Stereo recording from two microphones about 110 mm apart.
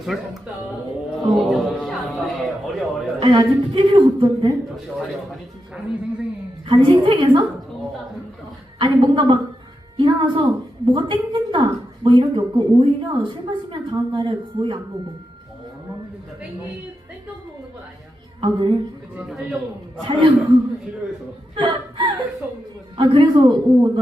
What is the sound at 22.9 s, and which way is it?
A woman's voice, 50° right (ahead or behind).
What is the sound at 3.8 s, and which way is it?
A woman's voice, 55° right (ahead or behind).